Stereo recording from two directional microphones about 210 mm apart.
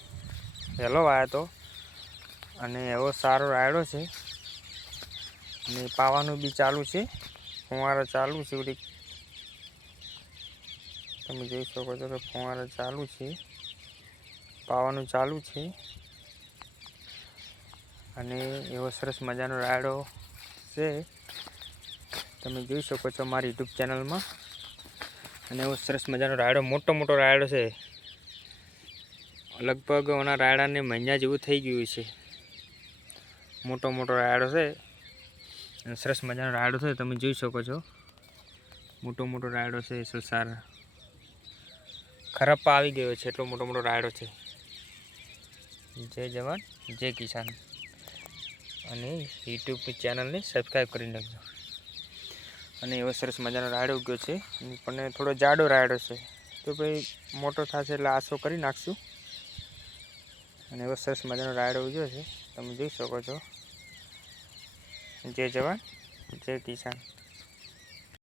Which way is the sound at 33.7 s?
Centre (ahead or behind).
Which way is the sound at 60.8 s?
10° right (ahead or behind).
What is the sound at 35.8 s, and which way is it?
Speech, 5° right (ahead or behind).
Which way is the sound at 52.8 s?
10° right (ahead or behind).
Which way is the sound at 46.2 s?
5° right (ahead or behind).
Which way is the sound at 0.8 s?
Centre (ahead or behind).